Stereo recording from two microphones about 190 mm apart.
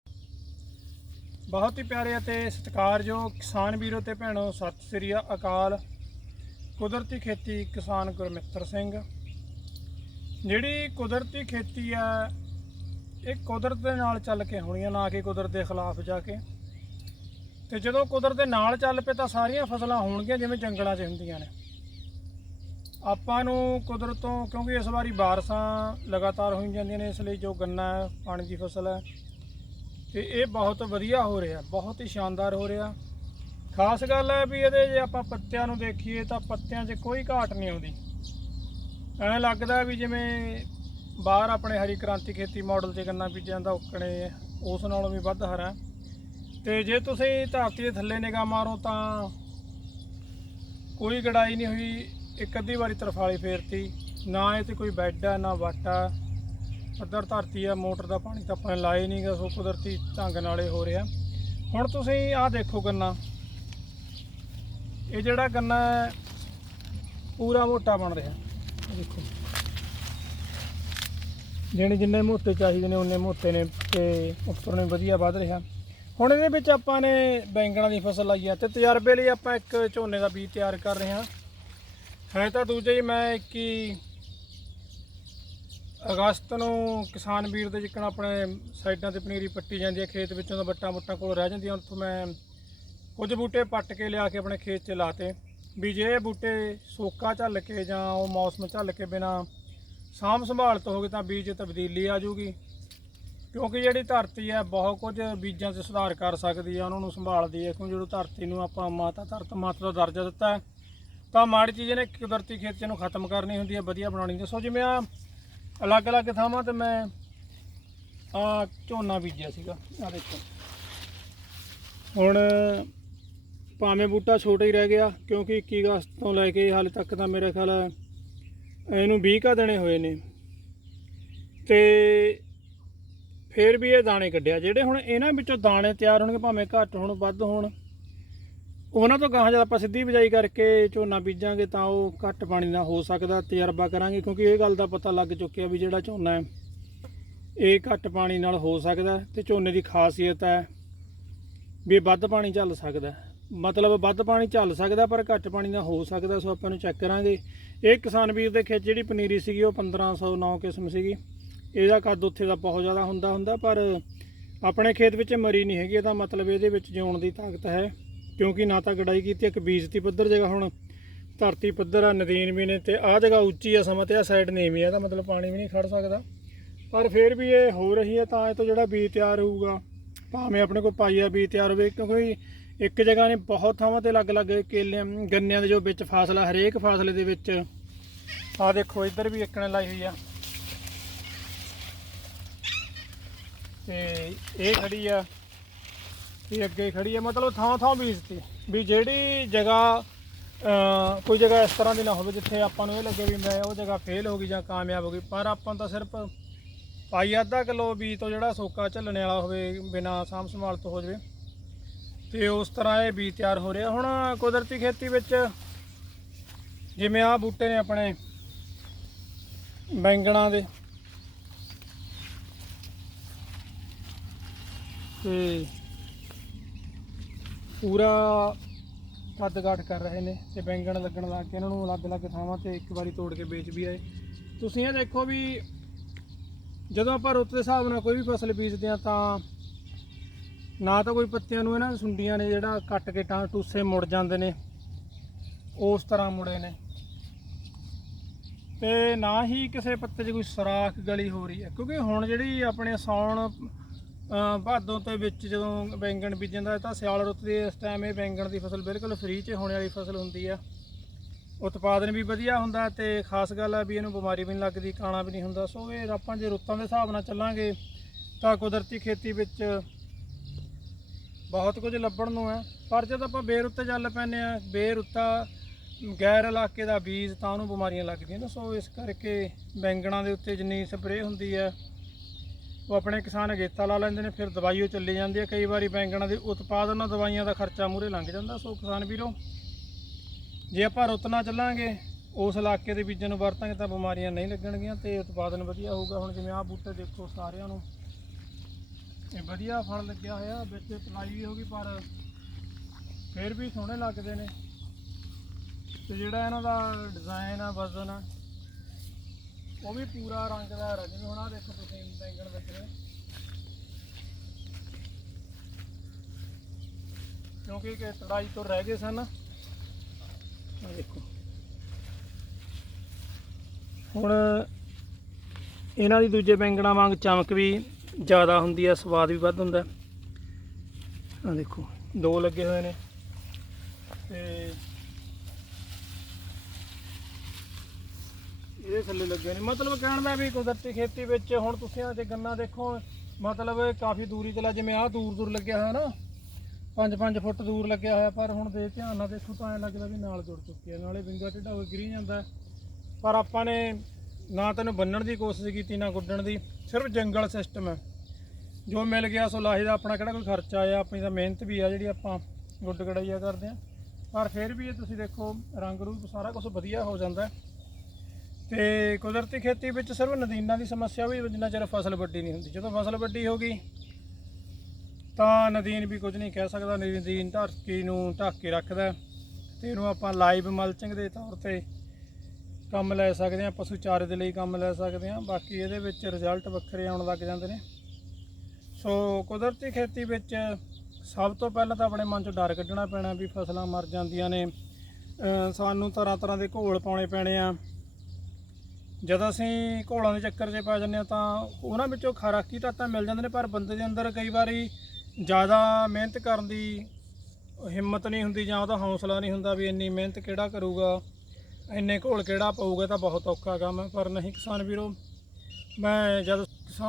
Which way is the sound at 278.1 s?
Centre (ahead or behind).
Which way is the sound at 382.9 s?
Centre (ahead or behind).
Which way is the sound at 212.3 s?
Centre (ahead or behind).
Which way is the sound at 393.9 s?
5° right (ahead or behind).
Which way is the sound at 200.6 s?
5° right (ahead or behind).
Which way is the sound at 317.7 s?
5° left (ahead or behind).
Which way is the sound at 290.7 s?
Centre (ahead or behind).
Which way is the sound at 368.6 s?
5° right (ahead or behind).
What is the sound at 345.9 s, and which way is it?
Speech, 25° right (ahead or behind).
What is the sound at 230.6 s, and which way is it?
Speech, 10° left (ahead or behind).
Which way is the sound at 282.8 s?
5° right (ahead or behind).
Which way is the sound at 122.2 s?
50° right (ahead or behind).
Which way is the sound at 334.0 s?
10° right (ahead or behind).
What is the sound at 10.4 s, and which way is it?
Speech, centre (ahead or behind).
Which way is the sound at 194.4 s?
Centre (ahead or behind).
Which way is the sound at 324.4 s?
10° left (ahead or behind).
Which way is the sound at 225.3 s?
Centre (ahead or behind).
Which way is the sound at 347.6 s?
25° left (ahead or behind).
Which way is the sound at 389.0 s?
Centre (ahead or behind).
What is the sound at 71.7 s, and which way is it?
Speech, 15° left (ahead or behind).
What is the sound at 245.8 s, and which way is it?
Speech, 15° left (ahead or behind).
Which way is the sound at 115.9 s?
10° right (ahead or behind).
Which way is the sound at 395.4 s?
20° left (ahead or behind).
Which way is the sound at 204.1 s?
Centre (ahead or behind).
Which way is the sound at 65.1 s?
Centre (ahead or behind).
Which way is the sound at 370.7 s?
Centre (ahead or behind).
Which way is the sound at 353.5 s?
5° right (ahead or behind).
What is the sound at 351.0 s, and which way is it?
Speech, 40° right (ahead or behind).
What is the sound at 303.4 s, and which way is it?
Speech, 10° left (ahead or behind).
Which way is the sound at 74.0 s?
15° left (ahead or behind).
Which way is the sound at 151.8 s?
40° right (ahead or behind).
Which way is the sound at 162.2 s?
45° right (ahead or behind).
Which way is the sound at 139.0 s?
40° right (ahead or behind).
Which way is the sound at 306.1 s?
20° left (ahead or behind).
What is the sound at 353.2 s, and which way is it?
A man's voice, 20° right (ahead or behind).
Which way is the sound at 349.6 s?
15° right (ahead or behind).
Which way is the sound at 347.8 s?
40° left (ahead or behind).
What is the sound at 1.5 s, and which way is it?
Speech, centre (ahead or behind).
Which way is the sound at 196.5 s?
15° left (ahead or behind).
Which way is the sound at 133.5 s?
45° right (ahead or behind).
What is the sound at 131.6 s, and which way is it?
Speech, 45° right (ahead or behind).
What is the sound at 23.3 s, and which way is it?
Speech, 5° right (ahead or behind).